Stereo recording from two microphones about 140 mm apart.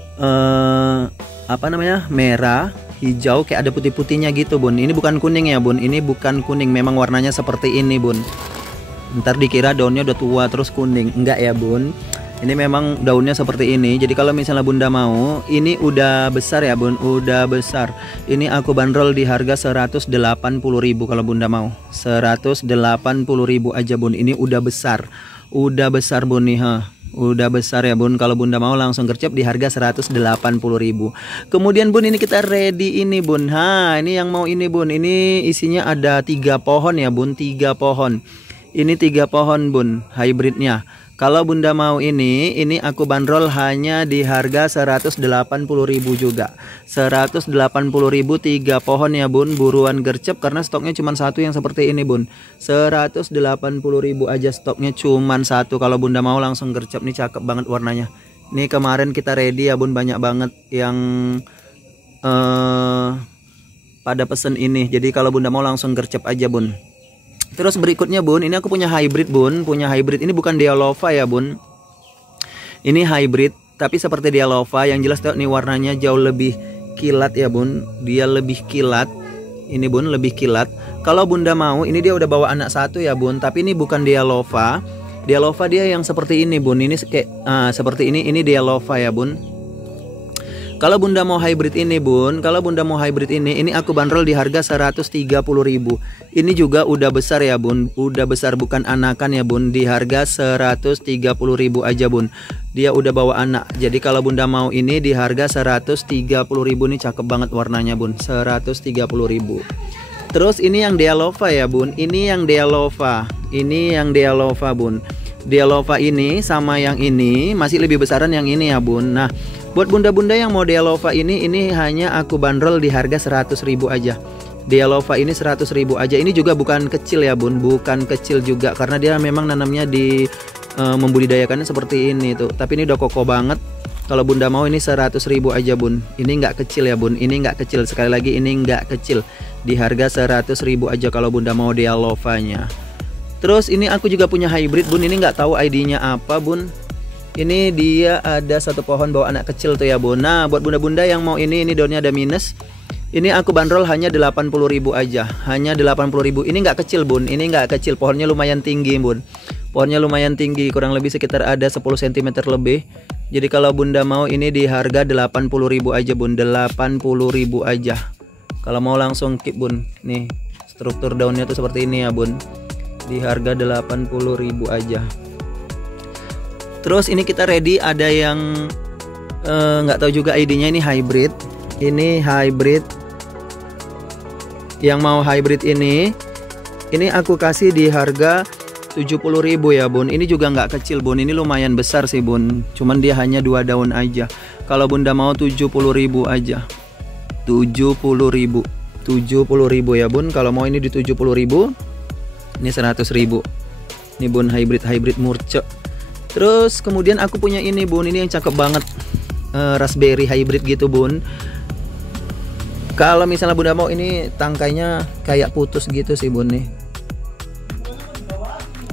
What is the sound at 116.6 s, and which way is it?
Speech, centre (ahead or behind).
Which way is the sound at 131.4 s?
5° left (ahead or behind).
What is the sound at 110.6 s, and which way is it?
Speech, 10° left (ahead or behind).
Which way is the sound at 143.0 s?
Centre (ahead or behind).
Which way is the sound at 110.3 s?
20° left (ahead or behind).